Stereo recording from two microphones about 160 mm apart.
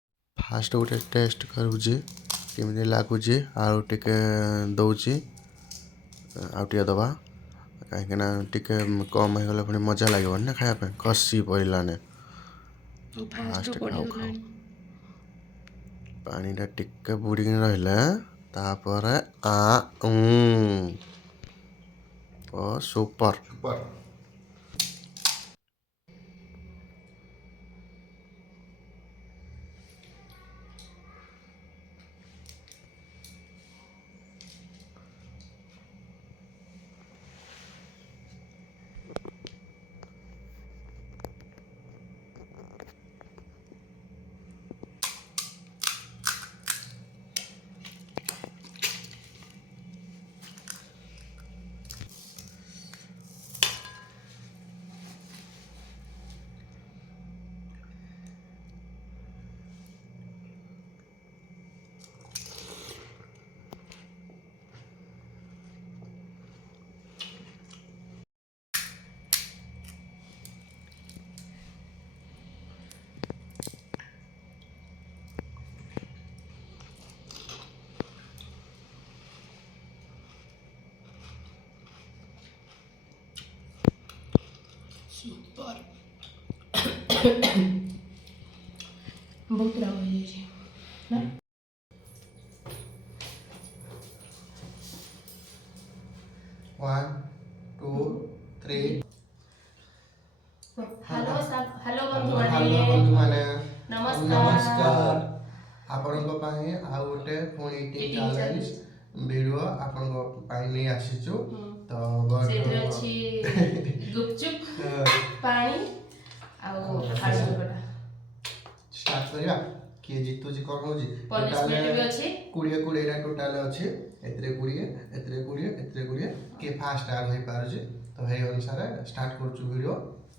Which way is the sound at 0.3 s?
30° left (ahead or behind).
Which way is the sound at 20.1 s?
10° left (ahead or behind).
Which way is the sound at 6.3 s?
20° left (ahead or behind).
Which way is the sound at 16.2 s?
15° left (ahead or behind).